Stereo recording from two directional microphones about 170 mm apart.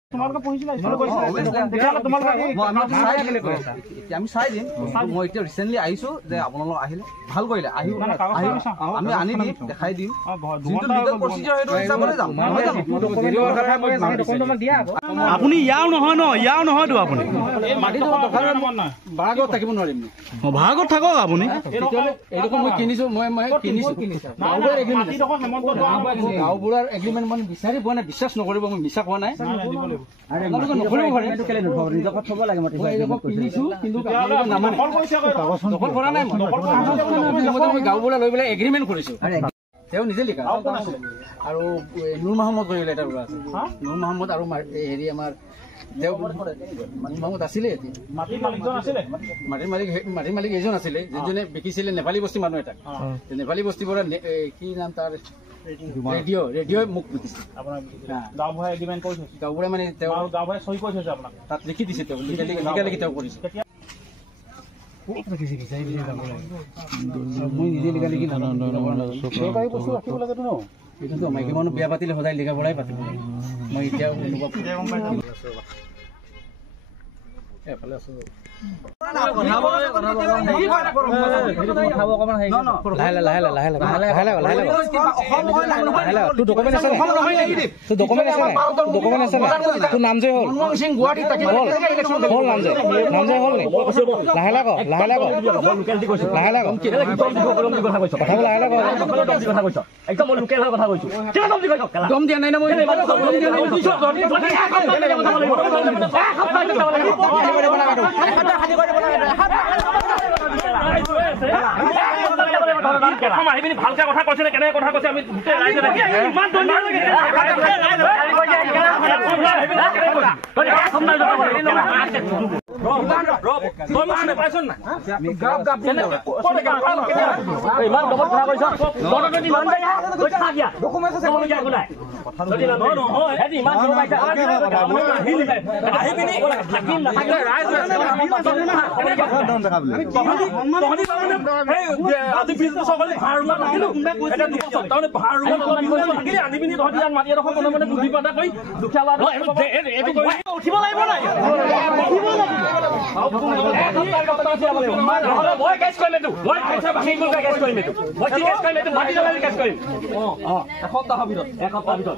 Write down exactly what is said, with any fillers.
তোমালোকে পঢ়িছিলা স্কুলত পঢ়িছিলা তেতিয়াহ'লে তোমালোকে আমি চাই দিম মই এতিয়া ৰিচেণ্টলি আহিছোঁ যে আপোনালোক আহিলে ভাল কৰিলে আহিব আমি আনি দিম দেখাই দিম যিটো লিগেল প্ৰচিডিউৰ সেইটো হিচাপতে যাম আপুনি ইয়াও নহয় ন ইয়াও নহয়তো আপুনি ভাড়াঘৰত থাকিব নোৱাৰিম ভাড়াঘৰত থাকক আপুনি এইডোখৰ মই কিনিছোঁ মই মই কিনিছোঁ গাঁওবুঢ়াৰ এগ্ৰিমেণ্ট মানে বিচাৰি পোৱা নাই বিশ্বাস নকৰিব মই মিছা কোৱা নাই গাঁওবুঢ়া লৈ পেলাই এগ্ৰিমেণ্ট কৰিছো তেওঁ নিজে লিখা আৰু নুৰ মহম্মদ কৰি লেটাৰ ওলা আছে নুৰ মহম্মদ আৰু হেৰি আমাৰ মহম্মদ আছিলে মাটিৰ মালিক মাটিৰ মালিক এজন আছিলে যোনজনে বিকিছিলে নেপালী বস্তি মানুহ এটাক নেপালী বস্তিৰ পৰা কি নাম তাৰ ৰেডিঅ' ৰেডিঅ'ই মোক বিকিছে গাঁওবুঢ়াই এগ্ৰিমেণ্ট কৰি থৈছে গাঁওবুঢ়াই মানে তেওঁ গাঁওবুঢ়াই সহি কৰি থৈছে আপোনাক তাত লিখি দিছে তেওঁ লিগালি তেওঁ কৰিছে মই নিজে লিগালি কি চৰকাৰী বস্তু ৰাখিব লাগেতো ন এইটো মাইকী মানুহ বিয়া পাতিলে সদায় লিখা পঢ়াই পাতিব লাগে মই এতিয়া অনুভৱ এফালে আছো ভালকে কথা কৈছে কেনেকে কথা কৈছে আমি আজি বিজনেছ সকলে ভাড়া ৰুমত নাহিলো এটা দুবছৰ তাৰমানে ভাড়া ৰুমত নাহিলে আনি পিনি তহঁতি ইয়াত মাটি এডোখৰ কোনো মানে বুদ্ধি পাতা কৰি দুখীয়া ল'ৰা উঠিব লাগিব নাই উঠিব লাগিব মই কেছ কৰিম এইটো মই পইচা ভাঙি গ'ল কেছ কৰিম এইটো মই কেছ কৰিম এইটো মাটি দলালি কেছ কৰিম অঁ এসপ্তাহৰ ভিতৰত এসপ্তাহৰ ভিতৰত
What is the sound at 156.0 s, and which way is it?
A man's voice, 5° left (ahead or behind).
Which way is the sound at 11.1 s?
25° left (ahead or behind).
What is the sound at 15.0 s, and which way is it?
Speech, 20° left (ahead or behind).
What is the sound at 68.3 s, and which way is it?
A man's voice, 40° right (ahead or behind).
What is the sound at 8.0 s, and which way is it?
Speech, 50° left (ahead or behind).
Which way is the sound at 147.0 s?
30° left (ahead or behind).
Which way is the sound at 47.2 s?
15° left (ahead or behind).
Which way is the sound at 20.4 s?
30° right (ahead or behind).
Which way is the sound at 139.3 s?
45° left (ahead or behind).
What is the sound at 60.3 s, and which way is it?
Speech, 15° right (ahead or behind).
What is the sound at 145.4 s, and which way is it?
A man's voice, 30° left (ahead or behind).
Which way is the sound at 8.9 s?
25° left (ahead or behind).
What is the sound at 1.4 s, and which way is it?
Speech, 60° left (ahead or behind).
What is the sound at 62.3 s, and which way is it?
Speech, 10° left (ahead or behind).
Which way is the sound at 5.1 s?
25° left (ahead or behind).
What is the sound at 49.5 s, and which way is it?
Speech, 15° left (ahead or behind).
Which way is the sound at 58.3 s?
15° right (ahead or behind).